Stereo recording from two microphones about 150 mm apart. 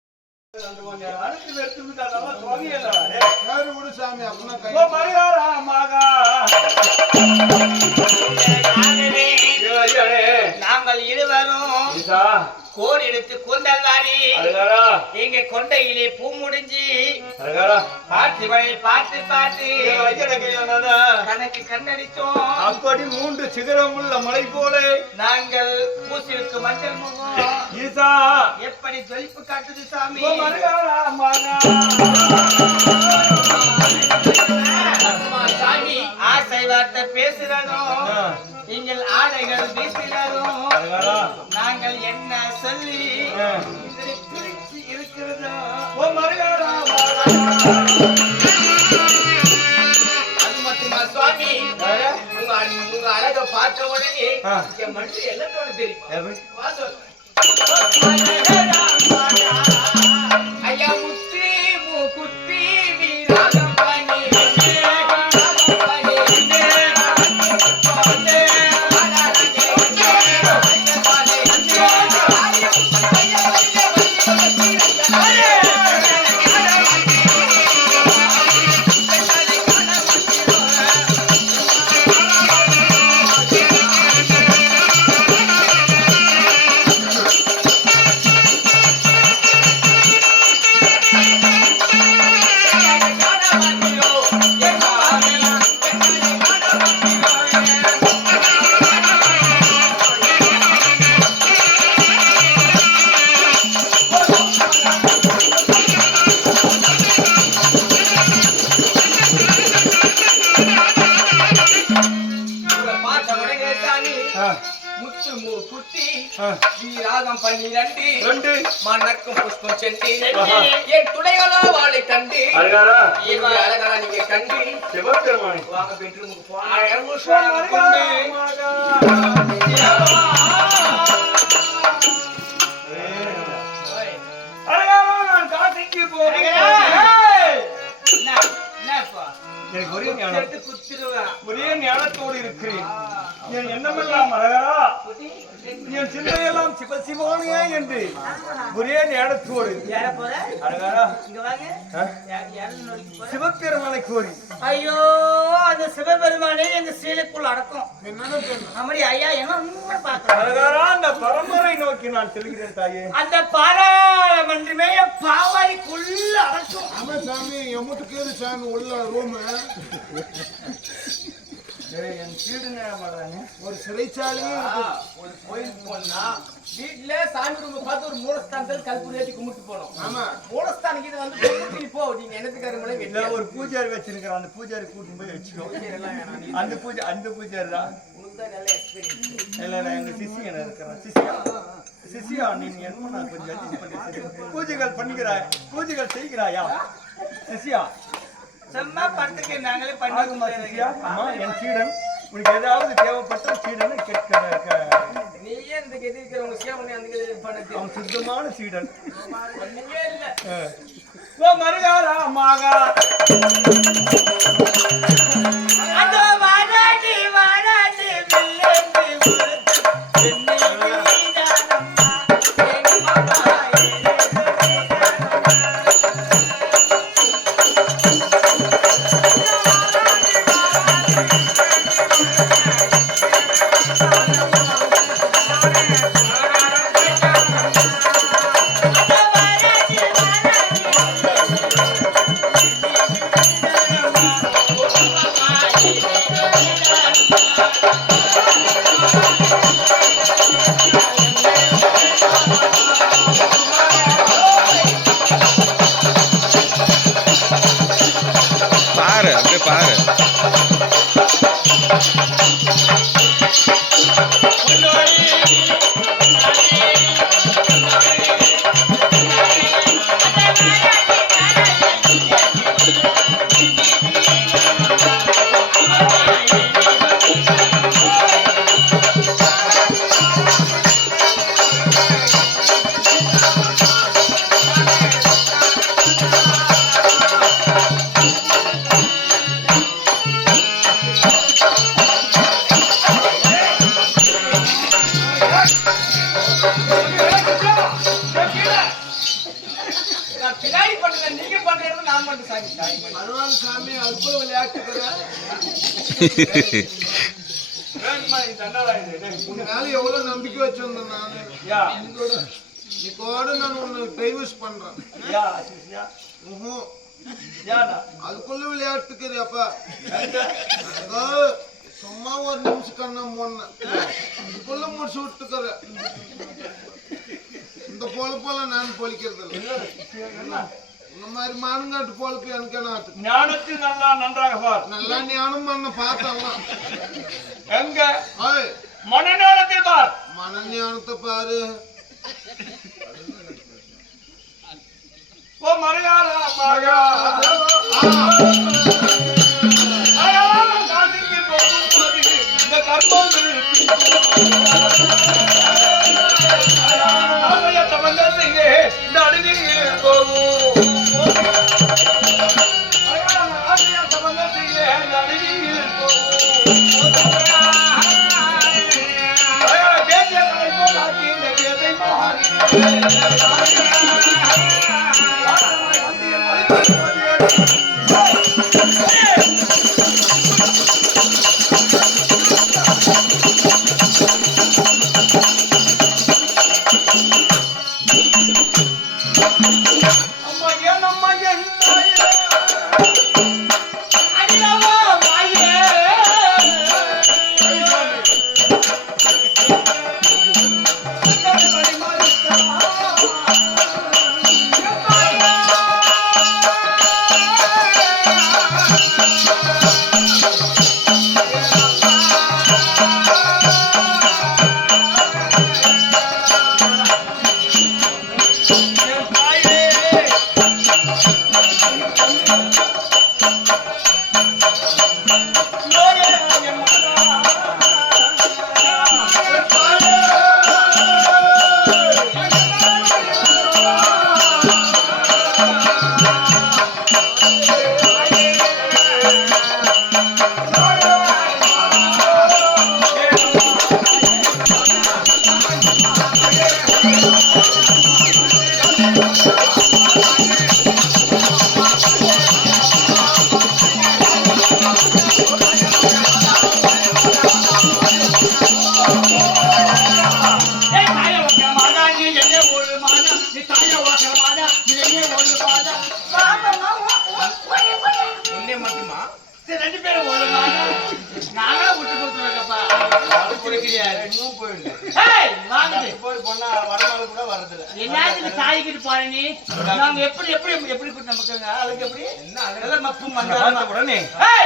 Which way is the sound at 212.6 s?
Centre (ahead or behind).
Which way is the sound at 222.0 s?
Centre (ahead or behind).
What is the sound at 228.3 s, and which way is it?
Music, centre (ahead or behind).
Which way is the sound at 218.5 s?
Centre (ahead or behind).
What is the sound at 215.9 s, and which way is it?
Music, 20° right (ahead or behind).